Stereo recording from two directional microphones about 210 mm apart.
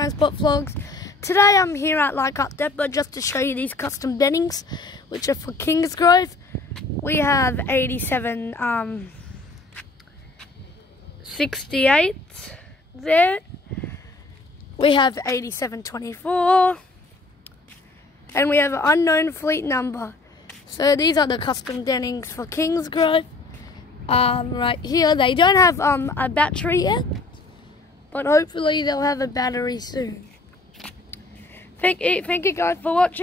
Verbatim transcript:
Transport Vlogs. Today I'm here at Leichhardt Depot just to show you these custom beddings, which are for Kingsgrove. We have eighty-seven um, sixty-eight there. We have eighty-seven twenty-four, and we have an unknown fleet number. So these are the custom beddings for Kingsgrove. Um, right here, they don't have um, a battery yet, but hopefully they'll have a battery soon. Thank you, thank you guys for watching.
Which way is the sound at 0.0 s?
20° left (ahead or behind).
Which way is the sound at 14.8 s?
20° left (ahead or behind).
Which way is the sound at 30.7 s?
5° left (ahead or behind).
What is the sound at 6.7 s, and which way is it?
Speech, 10° left (ahead or behind).